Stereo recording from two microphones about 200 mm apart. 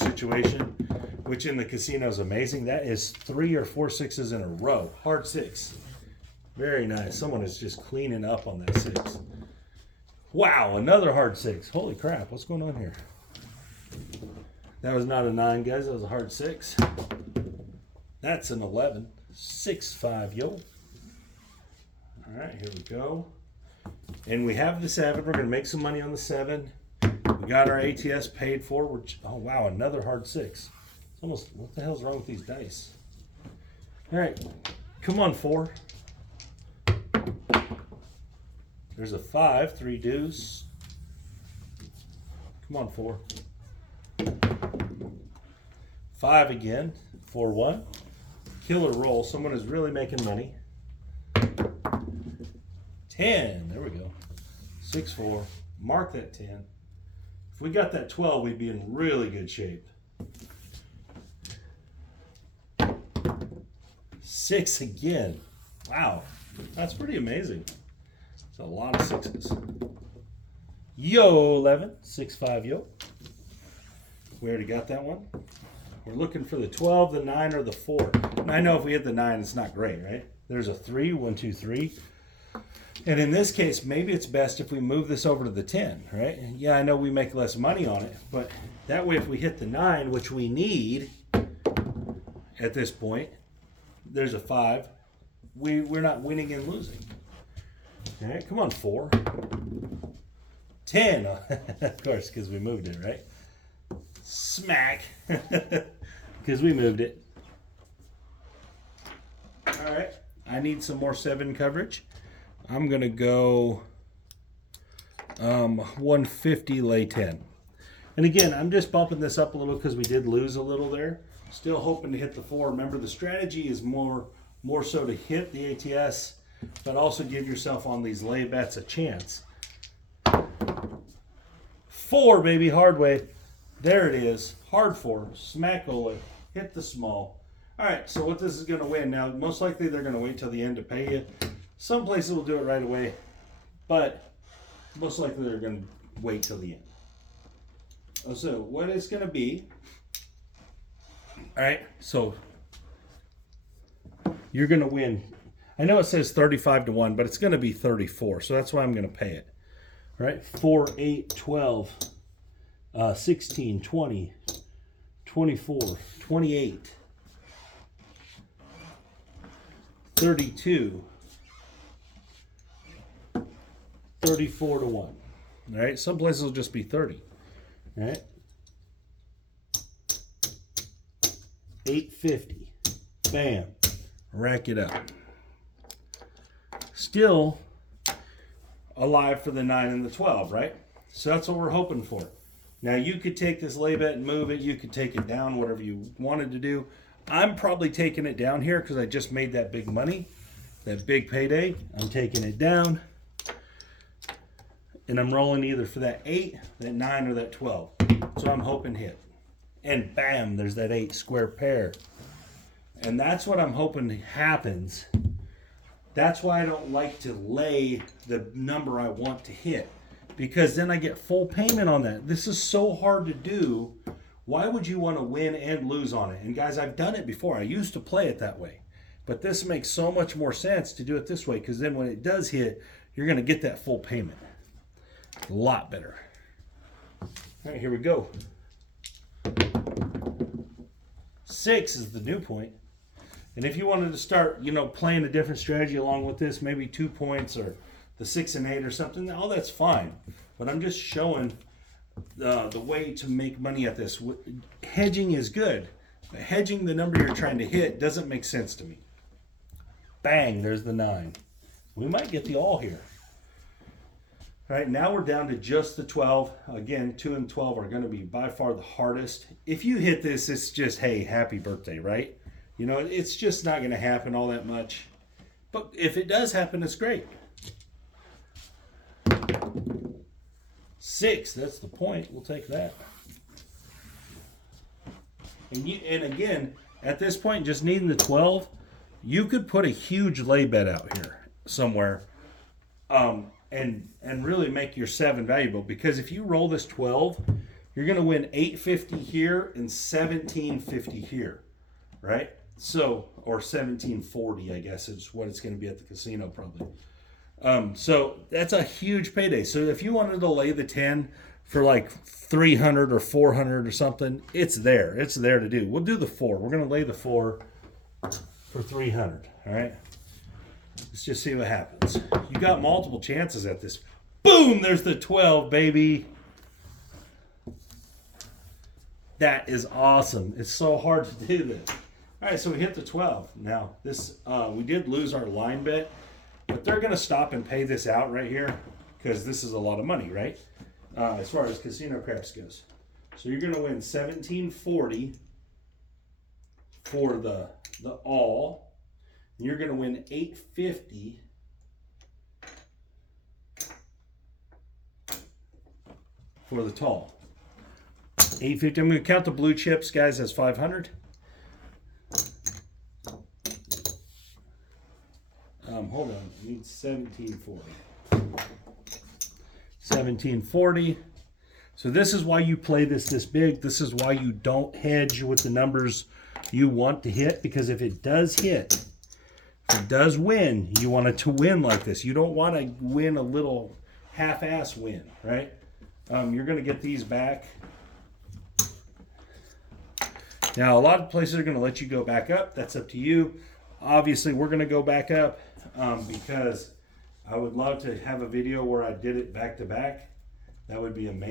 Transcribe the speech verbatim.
situation, which in the casino is amazing. That is three or four sixes in a row. Hard six. Very nice. Someone is just cleaning up on that six. Wow, another hard six. Holy crap, what's going on here? That was not a nine, guys. That was a hard six. That's an eleven. Six, five, yo. All right, here we go. And we have the seven. We're going to make some money on the seven. We got our A T S paid for. We're, oh, wow, another hard six. It's almost, what the hell's wrong with these dice? All right, come on, four. There's a five, three deuce. Come on, four. Five again, four, one. Killer roll. Someone is really making money. ten, there we go. Six, four. Mark that ten. If we got that twelve, we'd be in really good shape. Six again. Wow, that's pretty amazing. It's a lot of sixes. Yo, eleven. Six, five, yo. We already got that one. We're looking for the twelve, the nine, or the four. And I know if we hit the nine, it's not great, right? There's a three, one, two, three. And in this case, maybe it's best if we move this over to the ten, right? And yeah, I know we make less money on it, but that way if we hit the nine, which we need at this point, there's a five. We, we're not winning and losing. All right, come on, four. ten, of course, because we moved it, right? Smack, because we moved it. All right, I need some more seven coverage. I'm gonna go um, one fifty, lay ten. And again, I'm just bumping this up a little because we did lose a little there. Still hoping to hit the four. Remember, the strategy is more, more so to hit the A T S, but also give yourself on these lay bets a chance. Four, baby, hard way. There it is. Hard four. Smack Ole. Hit the small. All right, so what this is going to win. Now, most likely they're going to wait till the end to pay you. Some places will do it right away, but most likely they're going to wait till the end. So what it's going to be, all right, so you're going to win. I know it says thirty-five to one, but it's going to be thirty-four, so that's why I'm going to pay it. All right, four, eight, twelve, uh, sixteen, twenty, twenty-four, twenty-eight, thirty-two, thirty-four to one. All right, some places will just be thirty. All right, eight fifty. Bam. Rack it up. Still alive for the nine and the twelve, right? So that's what we're hoping for. Now you could take this lay bet and move it. You could take it down, whatever you wanted to do. I'm probably taking it down here because I just made that big money, that big payday. I'm taking it down. And I'm rolling either for that eight, that nine, or that twelve. So I'm hoping hit. And bam, there's that eight square pair. And that's what I'm hoping happens. That's why I don't like to lay the number I want to hit, because then I get full payment on that. This is so hard to do. Why would you want to win and lose on it? And guys, I've done it before. I used to play it that way. But this makes so much more sense to do it this way, because then when it does hit, you're going to get that full payment. A lot better. All right, here we go. Six is the dew point. And if you wanted to start, you know, playing a different strategy along with this, maybe two points or the six and eight or something, all that's fine. But I'm just showing the, the way to make money at this. Hedging is good. But hedging the number you're trying to hit doesn't make sense to me. Bang, there's the nine. We might get the all here. All right, now we're down to just the twelve. Again, two and twelve are going to be by far the hardest. If you hit this, it's just, hey, happy birthday, right? You know, it's just not going to happen all that much. But if it does happen, it's great. Six, that's the point. We'll take that. And, you, and again, at this point, just needing the twelve, you could put a huge lay bet out here somewhere um, and, and really make your seven valuable. Because if you roll this twelve, you're going to win eight fifty here and seventeen fifty here, right? So, or seventeen forty, I guess is what it's going to be at the casino probably. Um, so that's a huge payday. So if you wanted to lay the ten for like three hundred or four hundred or something, it's there. It's there to do. We'll do the four. We're going to lay the four for three hundred, all right? Let's just see what happens. You got multiple chances at this. Boom, there's the twelve, baby. That is awesome. It's so hard to do this. All right, so we hit the twelve. Now, this uh, we did lose our line bet, but they're going to stop and pay this out right here because this is a lot of money, right? Uh, as far as casino craps goes. So you're going to win seventeen forty for the, the all. And you're going to win eight fifty for the tall. eight fifty. I'm going to count the blue chips, guys, as five hundred. Um, hold on, I need seventeen forty. seventeen forty. So this is why you play this this big. This is why you don't hedge with the numbers you want to hit, because if it does hit, if it does win, you want it to win like this. You don't want to win a little half-ass win, right? Um, you're going to get these back. Now, a lot of places are going to let you go back up. That's up to you. Obviously, we're going to go back up um, because I would love to have a video where I did it back to back. That would be amazing.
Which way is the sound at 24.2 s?
60° left (ahead or behind).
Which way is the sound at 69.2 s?
60° left (ahead or behind).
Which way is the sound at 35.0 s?
60° left (ahead or behind).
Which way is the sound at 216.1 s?
60° left (ahead or behind).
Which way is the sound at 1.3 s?
60° left (ahead or behind).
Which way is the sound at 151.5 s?
55° left (ahead or behind).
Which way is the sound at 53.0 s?
60° left (ahead or behind).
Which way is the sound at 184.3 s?
60° left (ahead or behind).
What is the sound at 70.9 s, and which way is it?
Speech, 55° left (ahead or behind).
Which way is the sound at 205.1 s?
50° left (ahead or behind).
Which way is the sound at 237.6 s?
60° left (ahead or behind).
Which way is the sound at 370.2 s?
55° left (ahead or behind).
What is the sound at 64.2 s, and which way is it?
Speech, 60° left (ahead or behind).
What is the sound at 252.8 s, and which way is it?
Speech, 65° left (ahead or behind).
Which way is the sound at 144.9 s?
65° left (ahead or behind).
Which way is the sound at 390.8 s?
55° left (ahead or behind).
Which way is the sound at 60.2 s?
Centre (ahead or behind).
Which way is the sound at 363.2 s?
15° left (ahead or behind).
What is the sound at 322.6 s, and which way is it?
Speech, 60° left (ahead or behind).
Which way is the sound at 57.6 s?
65° left (ahead or behind).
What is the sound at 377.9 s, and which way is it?
Speech, 45° left (ahead or behind).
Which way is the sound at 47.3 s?
50° left (ahead or behind).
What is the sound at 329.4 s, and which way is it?
Speech, 60° left (ahead or behind).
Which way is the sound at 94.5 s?
60° left (ahead or behind).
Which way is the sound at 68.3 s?
60° left (ahead or behind).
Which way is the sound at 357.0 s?
65° left (ahead or behind).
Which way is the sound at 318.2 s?
25° left (ahead or behind).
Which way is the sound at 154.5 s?
55° left (ahead or behind).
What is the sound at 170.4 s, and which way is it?
Speech, 60° left (ahead or behind).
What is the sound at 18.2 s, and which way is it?
Speech, 60° left (ahead or behind).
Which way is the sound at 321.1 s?
60° left (ahead or behind).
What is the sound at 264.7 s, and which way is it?
Speech, 60° left (ahead or behind).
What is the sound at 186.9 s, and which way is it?
Speech, 60° left (ahead or behind).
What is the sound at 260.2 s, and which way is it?
Speech, 55° left (ahead or behind).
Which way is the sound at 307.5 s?
60° left (ahead or behind).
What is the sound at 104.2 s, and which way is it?
Speech, 60° left (ahead or behind).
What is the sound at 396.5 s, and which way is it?
Speech, 65° left (ahead or behind).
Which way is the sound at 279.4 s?
30° right (ahead or behind).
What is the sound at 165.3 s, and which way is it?
Speech, 40° left (ahead or behind).